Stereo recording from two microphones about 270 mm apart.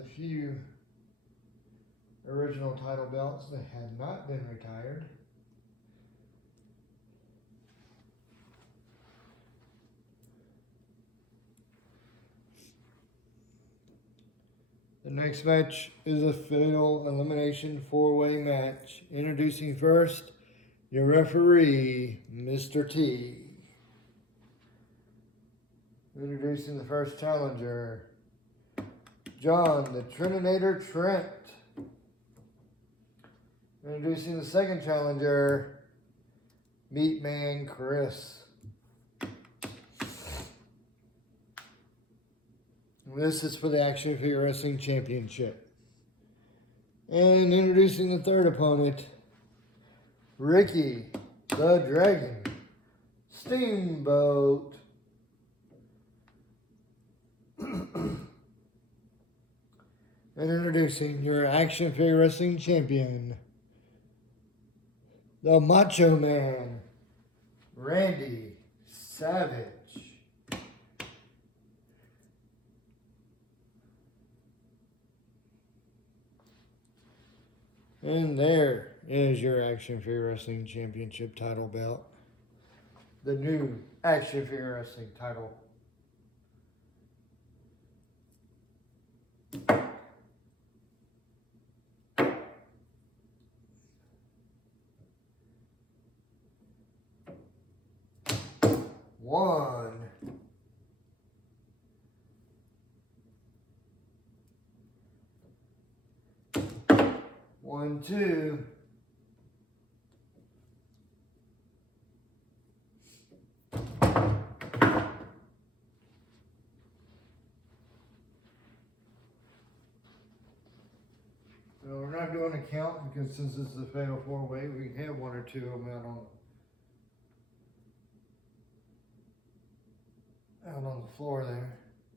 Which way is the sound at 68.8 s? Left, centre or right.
Centre.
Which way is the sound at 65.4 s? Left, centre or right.
Left.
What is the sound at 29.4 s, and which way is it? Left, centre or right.
Speech, centre.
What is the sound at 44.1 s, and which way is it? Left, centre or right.
A man's voice, left.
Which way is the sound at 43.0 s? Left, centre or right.
Centre.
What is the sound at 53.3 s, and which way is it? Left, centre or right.
Speech, centre.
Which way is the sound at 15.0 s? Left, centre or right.
Left.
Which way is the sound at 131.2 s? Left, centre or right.
Centre.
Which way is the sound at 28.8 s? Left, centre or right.
Centre.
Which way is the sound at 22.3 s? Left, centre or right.
Left.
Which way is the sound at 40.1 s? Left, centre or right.
Centre.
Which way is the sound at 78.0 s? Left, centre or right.
Centre.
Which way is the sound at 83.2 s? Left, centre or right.
Centre.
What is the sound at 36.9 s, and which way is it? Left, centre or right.
Speech, centre.